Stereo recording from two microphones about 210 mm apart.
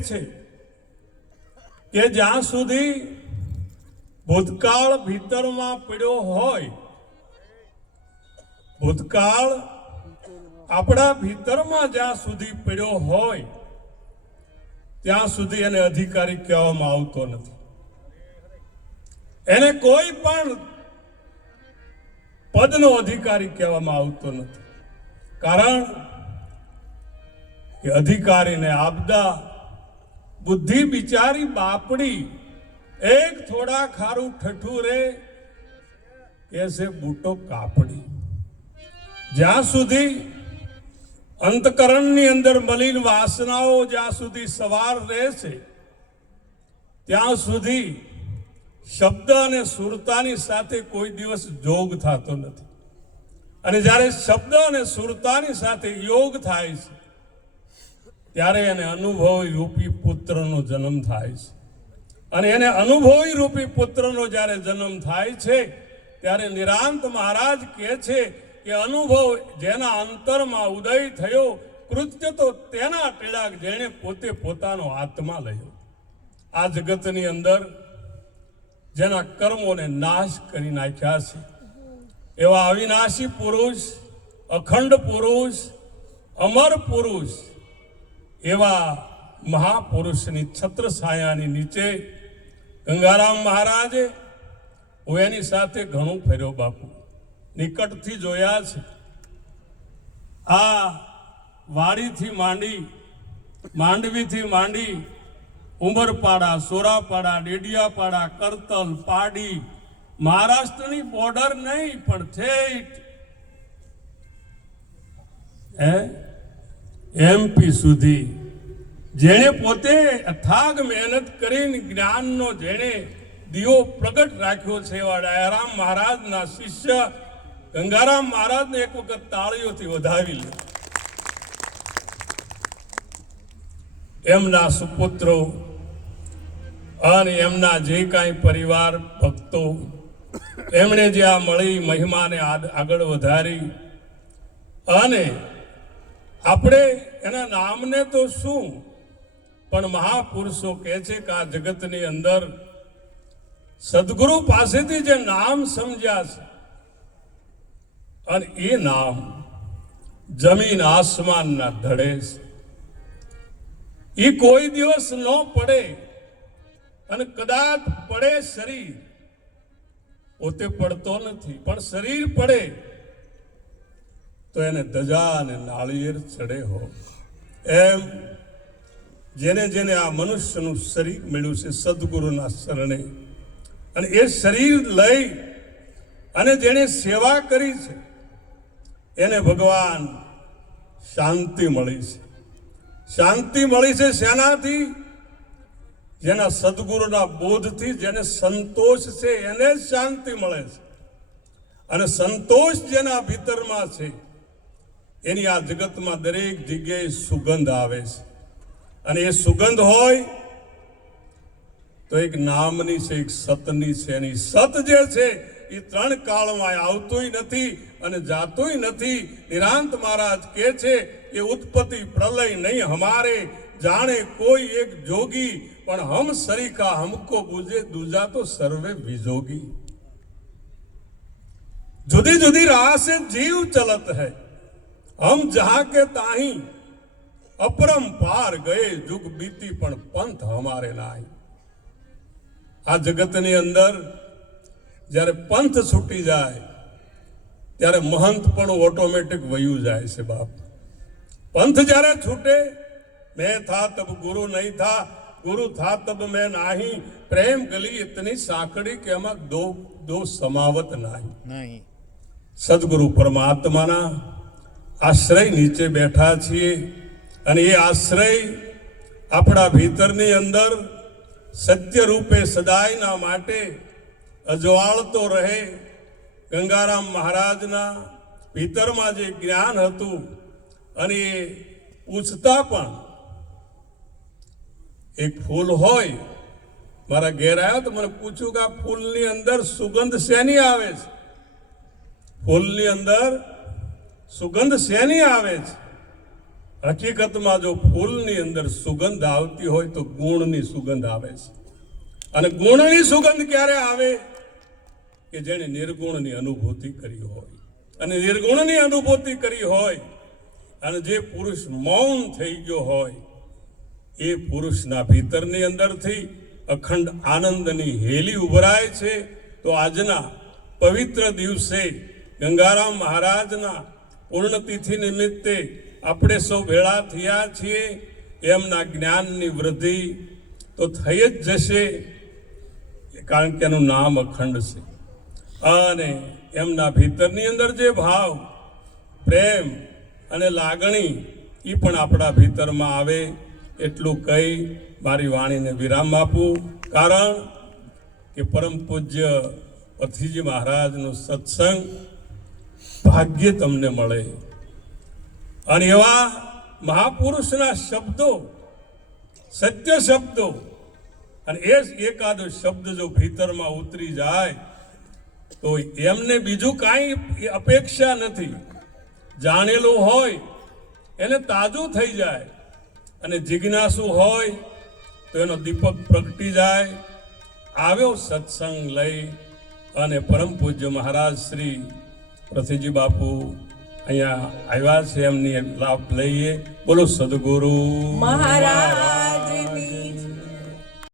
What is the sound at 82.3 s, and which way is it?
A man's voice, 60° right (ahead or behind).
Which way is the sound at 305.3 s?
60° right (ahead or behind).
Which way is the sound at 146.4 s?
60° right (ahead or behind).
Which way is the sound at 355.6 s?
60° right (ahead or behind).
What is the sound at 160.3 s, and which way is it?
A man's voice, 60° right (ahead or behind).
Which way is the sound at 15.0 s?
60° right (ahead or behind).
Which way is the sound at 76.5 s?
60° right (ahead or behind).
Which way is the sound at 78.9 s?
60° right (ahead or behind).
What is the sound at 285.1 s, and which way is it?
A man's voice, 60° right (ahead or behind).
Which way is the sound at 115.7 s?
60° right (ahead or behind).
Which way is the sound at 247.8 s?
60° right (ahead or behind).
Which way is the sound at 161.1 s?
60° right (ahead or behind).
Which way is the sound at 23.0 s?
60° right (ahead or behind).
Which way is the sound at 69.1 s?
60° right (ahead or behind).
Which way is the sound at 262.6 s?
60° right (ahead or behind).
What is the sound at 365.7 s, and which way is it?
A man's voice, 60° right (ahead or behind).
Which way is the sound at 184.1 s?
60° right (ahead or behind).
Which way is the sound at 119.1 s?
60° right (ahead or behind).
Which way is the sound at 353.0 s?
60° right (ahead or behind).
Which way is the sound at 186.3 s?
60° right (ahead or behind).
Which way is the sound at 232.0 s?
60° right (ahead or behind).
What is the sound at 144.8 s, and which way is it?
A man's voice, 65° right (ahead or behind).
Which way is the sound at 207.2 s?
60° right (ahead or behind).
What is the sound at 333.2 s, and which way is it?
A man's voice, 60° right (ahead or behind).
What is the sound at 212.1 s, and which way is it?
A man's voice, 60° right (ahead or behind).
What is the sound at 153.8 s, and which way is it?
A man's voice, 60° right (ahead or behind).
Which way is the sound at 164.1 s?
60° right (ahead or behind).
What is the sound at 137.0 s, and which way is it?
A man's voice, 60° right (ahead or behind).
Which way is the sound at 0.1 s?
60° right (ahead or behind).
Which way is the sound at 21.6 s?
65° right (ahead or behind).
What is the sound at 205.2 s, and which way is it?
A man's voice, 60° right (ahead or behind).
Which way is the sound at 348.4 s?
60° right (ahead or behind).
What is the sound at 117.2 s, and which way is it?
A man's voice, 60° right (ahead or behind).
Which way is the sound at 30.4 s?
60° right (ahead or behind).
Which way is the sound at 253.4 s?
60° right (ahead or behind).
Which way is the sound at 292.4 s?
60° right (ahead or behind).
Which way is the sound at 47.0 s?
60° right (ahead or behind).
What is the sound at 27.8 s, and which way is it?
A man's voice, 60° right (ahead or behind).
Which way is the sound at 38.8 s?
60° right (ahead or behind).